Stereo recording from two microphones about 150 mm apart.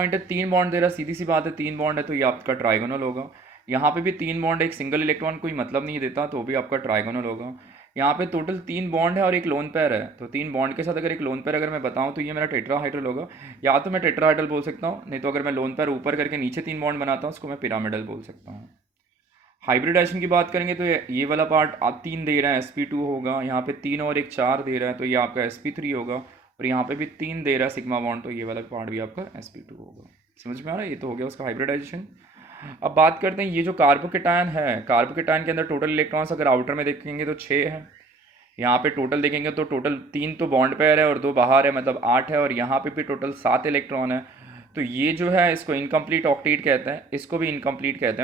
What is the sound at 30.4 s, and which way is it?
Speech, 15° right (ahead or behind).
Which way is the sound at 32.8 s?
15° right (ahead or behind).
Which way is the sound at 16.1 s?
15° right (ahead or behind).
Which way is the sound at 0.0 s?
15° right (ahead or behind).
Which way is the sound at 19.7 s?
15° right (ahead or behind).